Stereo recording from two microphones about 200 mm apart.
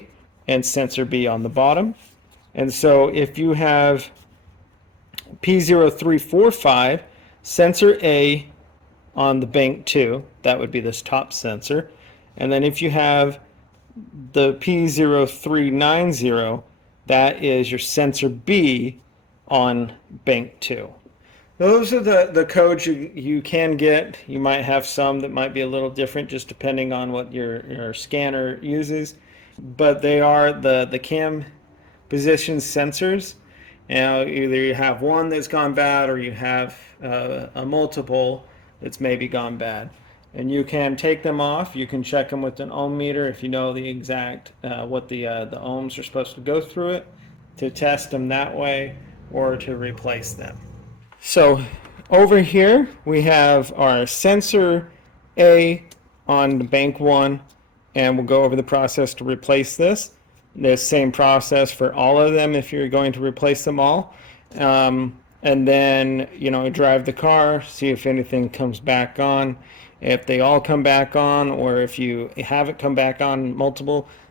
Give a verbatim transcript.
and sensor B on the bottom. And so if you have P zero three four five, sensor A on the bank two, that would be this top sensor. And then if you have the P zero three nine zero, that is your sensor B on bank two. Those are the, the codes you, you can get. You might have some that might be a little different just depending on what your, your scanner uses. But they are the, the cam position sensors. Now, either you have one that's gone bad or you have uh, a multiple that's maybe gone bad. And you can take them off. You can check them with an ohm meter if you know the exact, uh, what the, uh, the ohms are supposed to go through it, to test them that way or to replace them. So over here we have our sensor A on bank one, and we'll go over the process to replace this. The same process for all of them if you're going to replace them all. Um, and then, you know, drive the car, see if anything comes back on. If they all come back on, or if you have it come back on multiple,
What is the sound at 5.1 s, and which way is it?
Speech, 30° left (ahead or behind).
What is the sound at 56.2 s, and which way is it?
Speech, 45° left (ahead or behind).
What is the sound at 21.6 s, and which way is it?
A man's voice, 50° left (ahead or behind).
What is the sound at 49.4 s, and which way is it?
Speech, 45° left (ahead or behind).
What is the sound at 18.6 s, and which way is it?
A man's voice, 30° left (ahead or behind).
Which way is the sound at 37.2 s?
50° left (ahead or behind).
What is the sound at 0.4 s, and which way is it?
Speech, 30° left (ahead or behind).